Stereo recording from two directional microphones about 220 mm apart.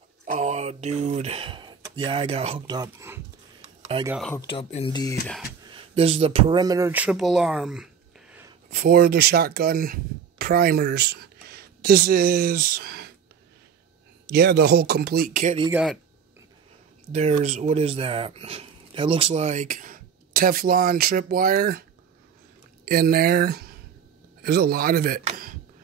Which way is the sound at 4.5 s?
25° left (ahead or behind).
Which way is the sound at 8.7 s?
45° right (ahead or behind).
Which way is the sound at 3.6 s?
20° right (ahead or behind).